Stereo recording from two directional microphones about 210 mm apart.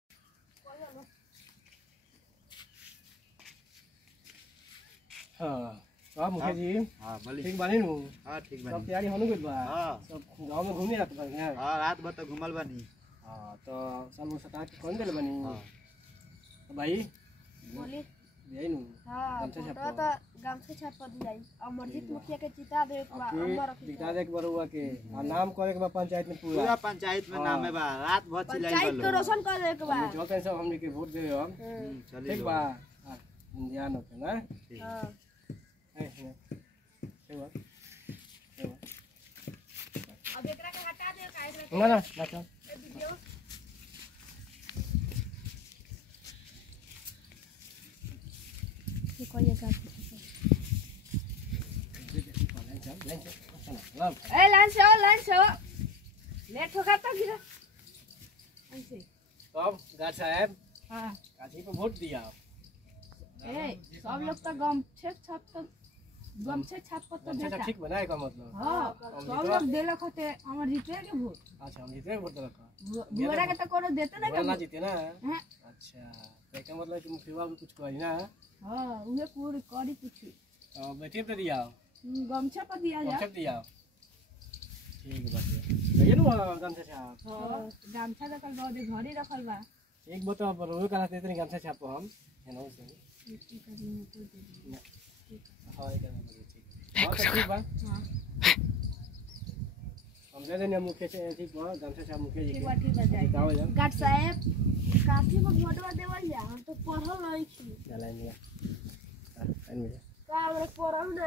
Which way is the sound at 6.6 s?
5° left (ahead or behind).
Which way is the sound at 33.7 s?
5° right (ahead or behind).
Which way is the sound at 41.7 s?
Centre (ahead or behind).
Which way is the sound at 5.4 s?
Centre (ahead or behind).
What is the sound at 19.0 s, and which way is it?
Speech, 5° left (ahead or behind).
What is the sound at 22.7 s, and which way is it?
Speech, 15° left (ahead or behind).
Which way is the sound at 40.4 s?
40° left (ahead or behind).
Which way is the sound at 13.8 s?
10° right (ahead or behind).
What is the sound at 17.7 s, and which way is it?
Speech, 5° left (ahead or behind).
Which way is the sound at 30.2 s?
10° right (ahead or behind).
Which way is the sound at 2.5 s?
20° left (ahead or behind).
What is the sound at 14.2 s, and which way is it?
Speech, centre (ahead or behind).